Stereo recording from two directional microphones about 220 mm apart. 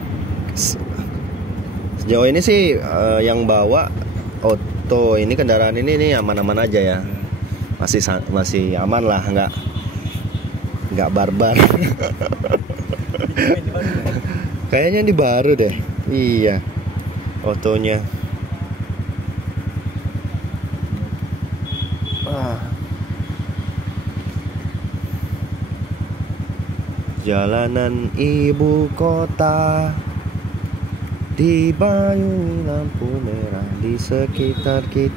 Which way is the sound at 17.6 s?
35° right (ahead or behind).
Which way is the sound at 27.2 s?
35° right (ahead or behind).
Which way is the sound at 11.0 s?
45° right (ahead or behind).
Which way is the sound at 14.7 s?
45° right (ahead or behind).